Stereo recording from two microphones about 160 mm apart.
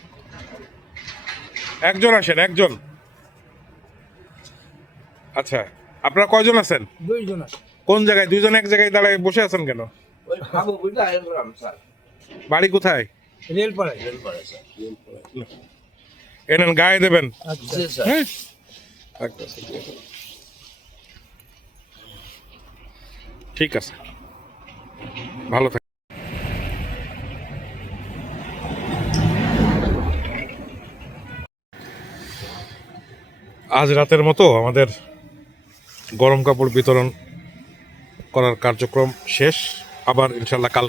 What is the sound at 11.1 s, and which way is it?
A man's voice, 35° left (ahead or behind).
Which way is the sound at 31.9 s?
90° left.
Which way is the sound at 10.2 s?
35° left (ahead or behind).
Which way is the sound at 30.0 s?
45° right (ahead or behind).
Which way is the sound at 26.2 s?
60° left (ahead or behind).